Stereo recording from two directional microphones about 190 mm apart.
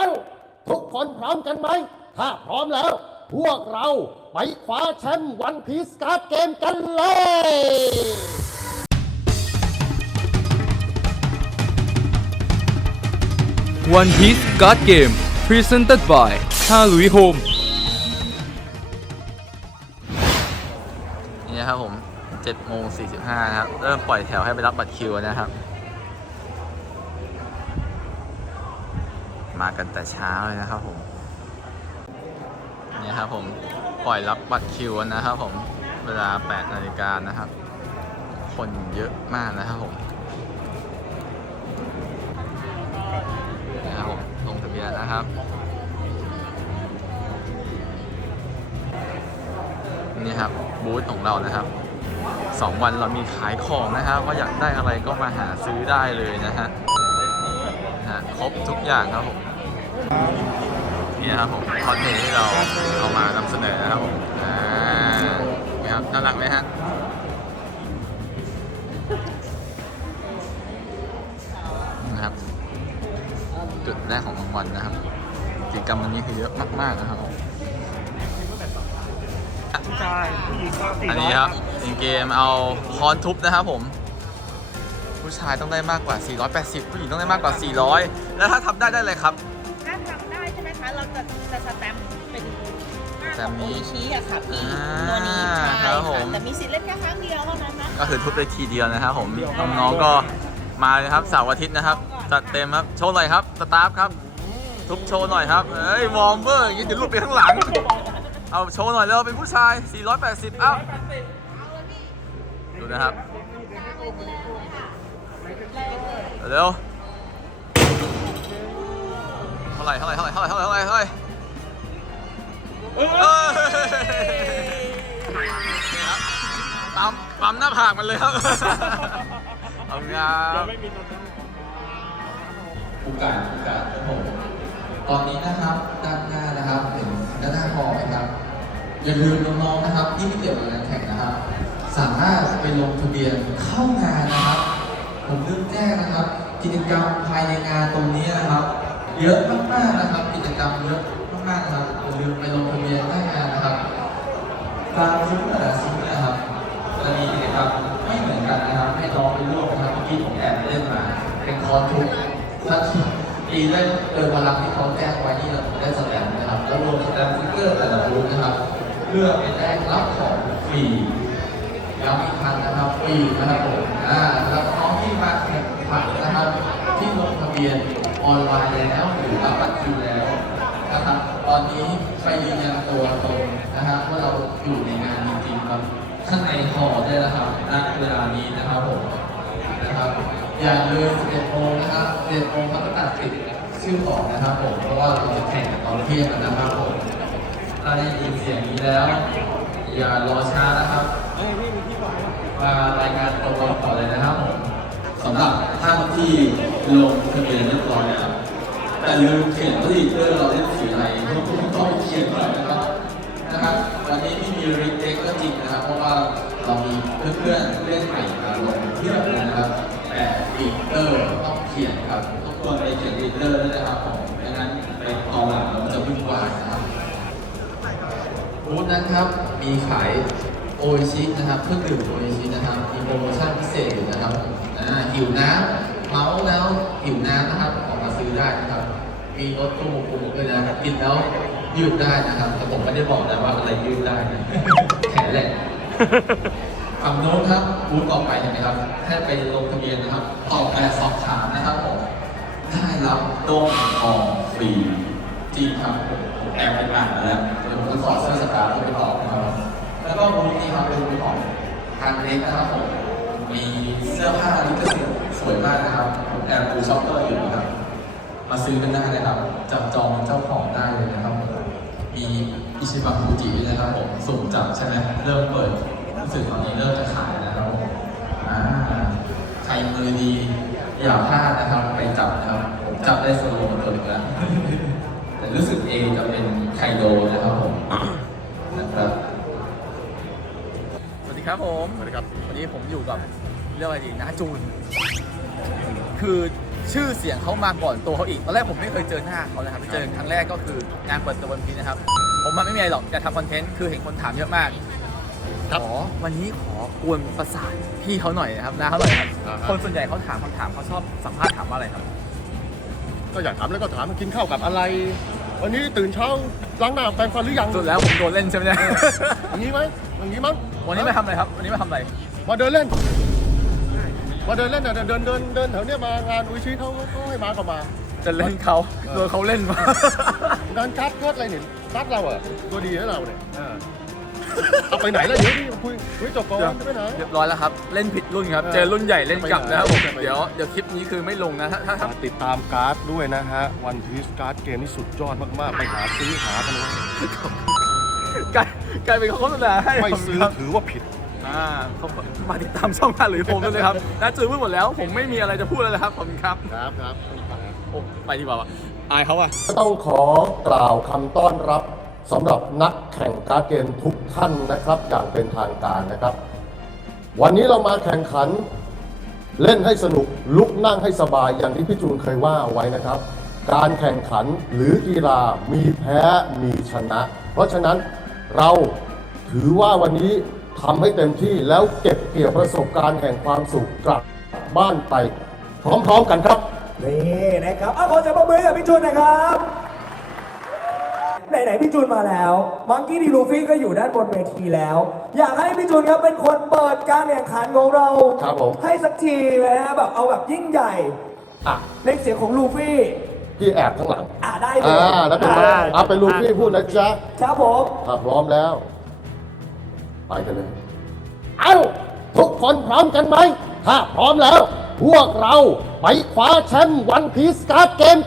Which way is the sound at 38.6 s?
Centre (ahead or behind).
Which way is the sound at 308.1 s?
20° right (ahead or behind).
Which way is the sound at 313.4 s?
Centre (ahead or behind).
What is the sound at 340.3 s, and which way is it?
Speech, 20° right (ahead or behind).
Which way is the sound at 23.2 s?
5° right (ahead or behind).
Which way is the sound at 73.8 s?
20° right (ahead or behind).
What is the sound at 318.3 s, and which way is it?
Honk, 20° right (ahead or behind).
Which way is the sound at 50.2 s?
5° right (ahead or behind).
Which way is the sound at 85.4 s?
Centre (ahead or behind).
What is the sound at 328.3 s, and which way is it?
Speech, 20° right (ahead or behind).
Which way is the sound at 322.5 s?
Centre (ahead or behind).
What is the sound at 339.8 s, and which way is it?
Speech, centre (ahead or behind).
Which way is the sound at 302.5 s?
15° right (ahead or behind).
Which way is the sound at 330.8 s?
Centre (ahead or behind).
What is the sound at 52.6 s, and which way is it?
Speech, 5° right (ahead or behind).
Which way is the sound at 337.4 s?
20° right (ahead or behind).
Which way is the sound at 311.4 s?
Centre (ahead or behind).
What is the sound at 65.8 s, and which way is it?
Speech, 25° right (ahead or behind).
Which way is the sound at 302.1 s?
Centre (ahead or behind).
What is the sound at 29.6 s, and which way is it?
Speech, 10° right (ahead or behind).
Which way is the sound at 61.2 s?
10° right (ahead or behind).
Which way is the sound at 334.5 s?
25° right (ahead or behind).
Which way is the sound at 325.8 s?
Centre (ahead or behind).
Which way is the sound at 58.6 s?
Centre (ahead or behind).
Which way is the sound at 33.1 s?
Centre (ahead or behind).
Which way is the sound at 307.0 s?
15° right (ahead or behind).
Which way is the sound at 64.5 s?
20° right (ahead or behind).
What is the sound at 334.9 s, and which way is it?
Speech, centre (ahead or behind).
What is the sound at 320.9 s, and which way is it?
Honk, 15° right (ahead or behind).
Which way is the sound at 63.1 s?
20° right (ahead or behind).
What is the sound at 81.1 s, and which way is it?
Speech, 5° right (ahead or behind).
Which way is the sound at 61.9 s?
Centre (ahead or behind).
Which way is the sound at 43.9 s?
10° right (ahead or behind).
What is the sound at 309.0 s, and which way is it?
Speech, centre (ahead or behind).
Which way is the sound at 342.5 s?
5° left (ahead or behind).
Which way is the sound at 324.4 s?
Centre (ahead or behind).